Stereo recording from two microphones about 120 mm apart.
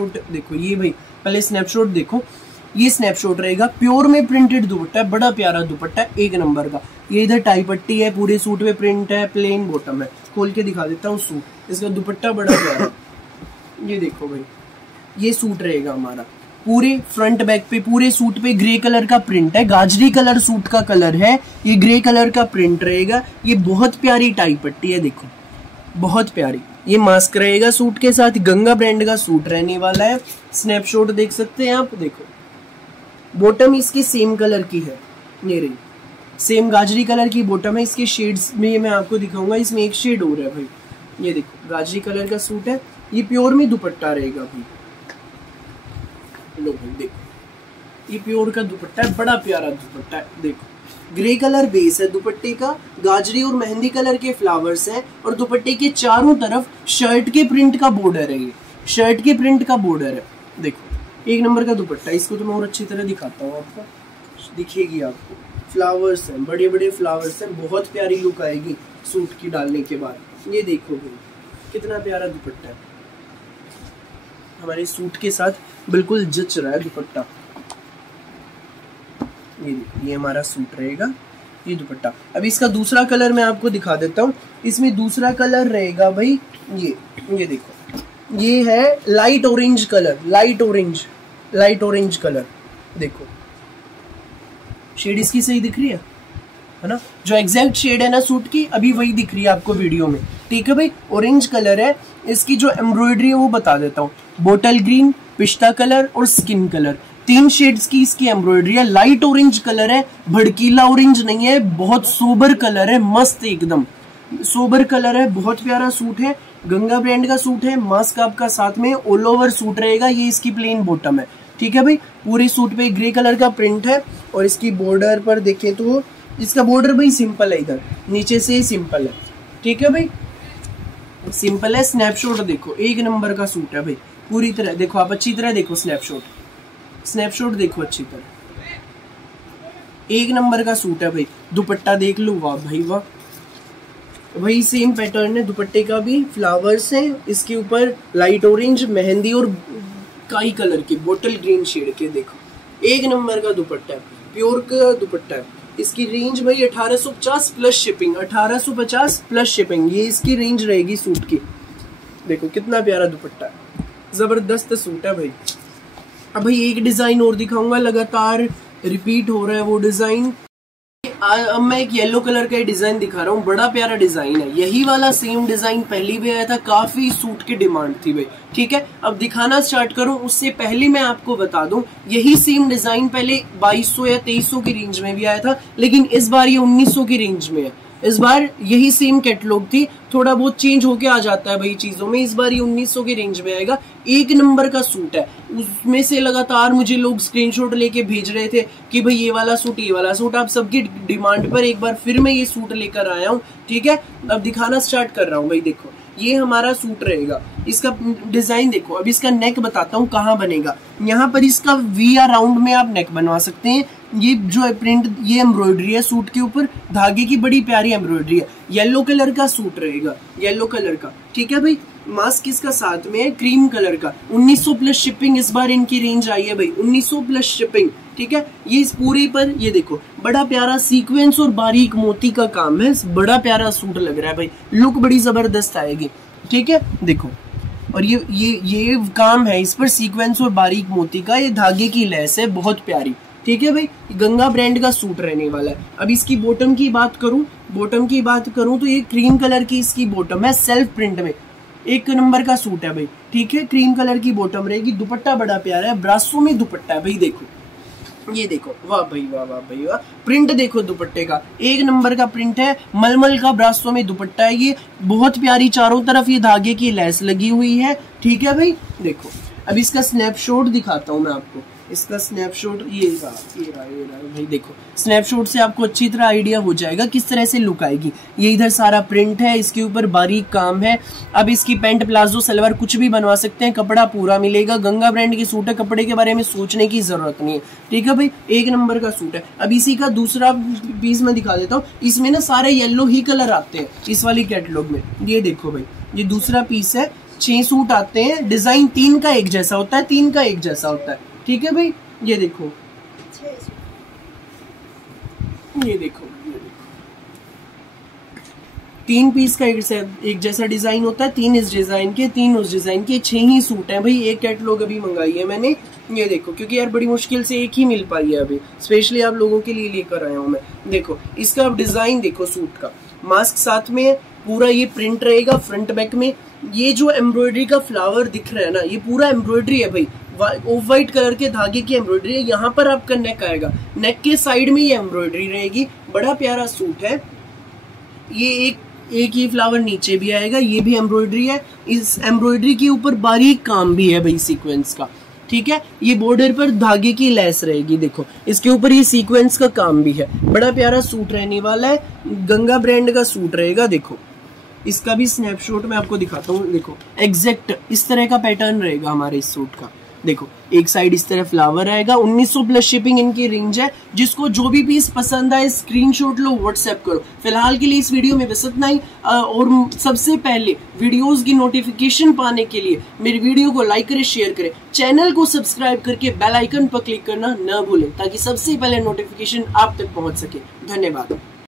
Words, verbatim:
देखो ये भाई पहले स्नैपशॉट देखो, ये स्नैपशॉट रहेगा, प्योर में प्रिंटेड दुपट्टा है, बड़ा प्यारा दुपट्टा है एक नंबर का। ये इधर टाई पट्टी है, पूरे सूट पे प्रिंट है, प्लेन बॉटम है। खोल के दिखा देता हूँ सूट, इसका दुपट्टा बड़ा प्यारा। ये देखो भाई ये सूट रहेगा हमारा, पूरे फ्रंट बैक पे पूरे सूट पे ग्रे कलर का प्रिंट है, गाजरी कलर सूट का कलर है, ये ग्रे कलर का प्रिंट रहेगा। ये बहुत प्यारी टाई पट्टी है, देखो बहुत प्यारी। ये मास्क रहेगा सूट के साथ, गंगा ब्रांड का सूट रहने वाला है। स्नैपशॉट देख सकते हैं आप, देखो बॉटम इसकी सेम कलर की है, ये रही सेम गाजरी कलर की बॉटम है। इसके शेड्स में मैं आपको दिखाऊंगा, इसमें एक शेड हो रहा है भाई। ये देखो गाजरी कलर का सूट है, ये प्योर में दुपट्टा रहेगा भाई। लो भाई देखो ये प्योर का दुपट्टा है, बड़ा प्यारा दुपट्टा है। देखो ग्रे कलर बेस है दुपट्टे का, गाजरी और मेहंदी कलर के फ्लावर्स हैं और दुपट्टे के चारों तरफ शर्ट के प्रिंट का बॉर्डर है। ये शर्ट के प्रिंट का बॉर्डर है, देखो एक नंबर का दुपट्टा। इसको तो मैं और अच्छी तरह दिखाता हूँ आपको, दिखेगी आपको। फ्लावर्स हैं, बड़े बड़े फ्लावर्स हैं, बहुत प्यारी लुक आएगी सूट की डालने के बाद। ये देखो भाई कितना प्यारा दुपट्टा है, हमारे सूट के साथ बिल्कुल जच रहा है दुपट्टा। ये ये हमारा सूट रहेगा, ये दुपट्टा। अब इसका दूसरा कलर मैं आपको दिखा देता हूँ। इसमें दूसरा कलर रहेगा भाई ये ये देखो, ये है light orange colour, light orange light orange colour. देखो शेड इसकी सही दिख रही है है ना, जो एग्जैक्ट शेड है ना सूट की, अभी वही दिख रही है आपको वीडियो में। ठीक है भाई, ऑरेंज कलर है। इसकी जो एम्ब्रॉयडरी है वो बता देता हूँ, बोटल ग्रीन, पिस्ता कलर और स्किन कलर, तीन शेड्स की इसकी एम्ब्रॉयडरी है। लाइट ऑरेंज कलर है, भड़कीला ऑरेंज नहीं है, बहुत सोबर कलर है, मस्त एकदम सोबर कलर है, बहुत प्यारा सूट है। गंगा ब्रांड का सूट है, मास्क आपका साथ में ऑल ओवर सूट रहेगा। ये इसकी प्लेन बॉटम है। ठीक है भाई, पूरे सूट पे ग्रे कलर का प्रिंट है और इसकी बॉर्डर पर देखें तो इसका बॉर्डर भाई सिंपल है, इधर नीचे से सिंपल है। ठीक है भाई, सिंपल है। स्नैपशॉट देखो, एक नंबर का सूट है भाई, पूरी तरह देखो आप, अच्छी तरह देखो स्नैपशॉट, स्नैपशॉट देखो अच्छी तरह, एक नंबर का सूट है भाई। दुपट्टा देख लो, वाह भाई वाह, वही सेम पैटर्न है दुपट्टे का भी, फ्लावर्स हैं इसके ऊपर, लाइट ऑरेंज, मेहंदी और काई कलर की, बोटल ग्रीन शेड के। देखो एक नंबर का दुपट्टा है, प्योर का दुपट्टा है। इसकी रेंज भाई अठारह सौ पचास प्लस शिपिंग, अठारह सौ पचास प्लस शिपिंग, ये इसकी रेंज रहेगी सूट की। देखो कितना प्यारा दुपट्टा है, जबरदस्त सूट है भाई। अब भाई एक डिजाइन और दिखाऊंगा, लगातार रिपीट हो रहा है वो डिजाइन। अब मैं एक येलो कलर का डिजाइन दिखा रहा हूँ, बड़ा प्यारा डिजाइन है। यही वाला सेम डिजाइन पहले भी आया था, काफी सूट की डिमांड थी भाई। ठीक है, अब दिखाना स्टार्ट करूं उससे पहले मैं आपको बता दूं, यही सेम डिजाइन पहले बाईस सौ या तेईस सौ की रेंज में भी आया था, लेकिन इस बार ये उन्नीस सौ की रेंज में है। इस बार यही सेम कैटलॉग थी, थोड़ा बहुत चेंज होके आ जाता है भाई चीजों में। इस बार ये उन्नीस सौ की रेंज में आएगा, एक नंबर का सूट है। इसमें से लगातार मुझे लोग स्क्रीनशॉट लेके भेज रहे थे कि भाई ये वाला सूट ये वाला सूट। आप सबकी डिमांड पर एक बार फिर मैं ये सूट लेकर आया हूँ, ठीक है। अब दिखाना स्टार्ट कर रहा हूँ भाई। देखो ये हमारा सूट रहेगा, इसका डिजाइन देखो। अब इसका नेक बताता हूँ कहाँ बनेगा। यहाँ पर इसका वी या राउंड में आप नेक बनवा सकते हैं। ये जो है प्रिंट, ये एम्ब्रॉयडरी है सूट के ऊपर, धागे की बड़ी प्यारी एम्ब्रॉयडरी है। येलो कलर का सूट रहेगा, येलो कलर का, ठीक है भाई। मास्क इसका साथ में है क्रीम कलर का। उन्नीस सौ प्लस शिपिंग इस बार इनकी रेंज आई है भाई, उन्नीस सौ प्लस शिपिंग, ठीक है। ये इस पूरे पर ये देखो बड़ा प्यारा सीक्वेंस और बारीक मोती का काम है। बड़ा प्यारा सूट लग रहा है भाई, लुक बड़ी जबरदस्त आएगी, ठीक है। देखो और ये ये ये काम है इस पर सीक्वेंस और बारीक मोती का। ये धागे की लेस है, बहुत प्यारी, ठीक है भाई। गंगा ब्रांड का सूट रहने वाला है। अब इसकी बॉटम की बात करूं, बॉटम की बात करूं तो ये क्रीम कलर की इसकी बॉटम है, सेल्फ प्रिंट में एक नंबर का सूट है भाई, ठीक है। क्रीम कलर की बॉटम रहेगी। दुपट्टा बड़ा प्यारा है, ब्रासो में दुपट्टा है भाई। देखो ये देखो, वाह भाई वाह, वाह भाई वाह। प्रिंट देखो दुपट्टे का, एक नंबर का प्रिंट है। मलमल का ब्रासो में दुपट्टा है। ये बहुत प्यारी, चारों तरफ ये धागे की लेस लगी हुई है, ठीक है भाई। देखो अब इसका स्नैपशॉट दिखाता हूँ मैं आपको। इसका स्नैपशॉट ये रहा, ये रहा, ये रहा भाई। देखो स्नैपशॉट से आपको अच्छी तरह आइडिया हो जाएगा किस तरह से लुक आएगी। ये इधर सारा प्रिंट है, इसके ऊपर बारीक काम है। अब इसकी पैंट प्लाजो सलवार कुछ भी बनवा सकते हैं, कपड़ा पूरा मिलेगा। गंगा ब्रांड की सूट है, कपड़े के बारे में सोचने की जरूरत नहीं है, ठीक है भाई। एक नंबर का सूट है। अब इसी का दूसरा पीस मैं दिखा देता हूँ। इसमें ना सारे येलो ही कलर आते हैं इस वाली कैटलॉग में। ये देखो भाई, ये दूसरा पीस है। छह सूट आते हैं, डिजाइन तीन का एक जैसा होता है, तीन का एक जैसा होता है, ठीक है भाई। ये देखो, ये देखो, ये देखो, तीन पीस का एक जैसा डिजाइन होता है। तीन इस डिजाइन के, तीन उस डिजाइन के। छह ही सूट हैं भाई। एक कैटलॉग अभी मंगाई है मैंने, ये देखो, क्योंकि यार बड़ी मुश्किल से एक ही मिल पाई है अभी, स्पेशली आप लोगों के लिए लेकर आया हूं मैं। देखो इसका डिजाइन देखो सूट का, मास्क साथ में है, पूरा ये प्रिंट रहेगा फ्रंट बैक में। ये जो एम्ब्रॉयडरी का फ्लावर दिख रहा है ना, ये पूरा एम्ब्रॉयडरी है भाई। ऑफ व्हाइट कलर के धागे की एम्ब्रॉयडरी है। यहाँ पर आपका नेक आएगा, नेक के साइड में ये एम्ब्रॉयडरी रहेगी। बड़ा प्यारा सूट है ये। एक एक ही फ्लावर नीचे भी आएगा, ये भी एम्ब्रॉयडरी है। इस एम्ब्रॉयडरी के ऊपर बारीक काम भी है भाई सीक्वेंस का, ठीक है। ये बॉर्डर पर धागे की लेस रहेगी। देखो इसके ऊपर ये सीक्वेंस का काम भी है। बड़ा प्यारा सूट रहने वाला है, गंगा ब्रांड का सूट रहेगा। देखो इसका भी स्नैपशॉट मैं आपको दिखाता हूँ। देखो एग्जैक्ट इस तरह का पैटर्न रहेगा हमारे इस सूट का। देखो एक साइड इस तरह फ्लावर आएगा। उन्नीस सौ प्लस शिपिंग इनकी रेंज है। जिसको जो भी पीस पसंद आए स्क्रीनशॉट लो, व्हाट्सएप करो। फिलहाल के लिए इस वीडियो में बस इतना ही। और सबसे पहले वीडियोस की नोटिफिकेशन पाने के लिए मेरी वीडियो को लाइक करें, शेयर करें, चैनल को सब्सक्राइब करके बेल आइकन पर क्लिक करना न भूलें, ताकि सबसे पहले नोटिफिकेशन आप तक पहुंच सके। धन्यवाद।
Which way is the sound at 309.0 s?
15° left (ahead or behind).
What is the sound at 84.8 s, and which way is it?
Speech, 30° right (ahead or behind).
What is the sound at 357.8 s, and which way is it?
Speech, 25° left (ahead or behind).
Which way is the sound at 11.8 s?
Centre (ahead or behind).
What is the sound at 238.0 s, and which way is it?
A man's voice, 25° left (ahead or behind).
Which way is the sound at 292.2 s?
30° left (ahead or behind).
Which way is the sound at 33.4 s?
15° left (ahead or behind).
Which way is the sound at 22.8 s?
20° left (ahead or behind).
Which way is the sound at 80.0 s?
20° left (ahead or behind).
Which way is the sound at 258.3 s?
5° right (ahead or behind).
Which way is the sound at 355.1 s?
20° left (ahead or behind).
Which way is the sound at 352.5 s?
25° left (ahead or behind).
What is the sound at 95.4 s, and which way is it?
Speech, 20° left (ahead or behind).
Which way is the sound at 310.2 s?
80° left.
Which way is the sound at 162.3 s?
10° left (ahead or behind).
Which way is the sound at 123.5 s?
35° left (ahead or behind).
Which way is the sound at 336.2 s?
20° left (ahead or behind).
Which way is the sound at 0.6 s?
25° left (ahead or behind).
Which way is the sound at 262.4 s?
10° left (ahead or behind).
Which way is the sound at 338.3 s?
5° left (ahead or behind).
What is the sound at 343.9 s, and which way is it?
Speech, centre (ahead or behind).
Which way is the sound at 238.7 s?
10° left (ahead or behind).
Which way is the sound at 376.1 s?
10° left (ahead or behind).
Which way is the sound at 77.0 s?
Centre (ahead or behind).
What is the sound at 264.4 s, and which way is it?
Speech, centre (ahead or behind).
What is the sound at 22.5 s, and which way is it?
Speech, 5° left (ahead or behind).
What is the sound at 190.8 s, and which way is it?
Speech, 10° left (ahead or behind).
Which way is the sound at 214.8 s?
10° left (ahead or behind).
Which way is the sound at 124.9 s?
25° left (ahead or behind).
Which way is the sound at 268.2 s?
20° right (ahead or behind).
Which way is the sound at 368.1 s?
10° left (ahead or behind).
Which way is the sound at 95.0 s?
15° left (ahead or behind).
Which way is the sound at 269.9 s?
30° left (ahead or behind).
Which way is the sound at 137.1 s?
20° left (ahead or behind).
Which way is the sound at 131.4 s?
15° left (ahead or behind).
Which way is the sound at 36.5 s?
15° left (ahead or behind).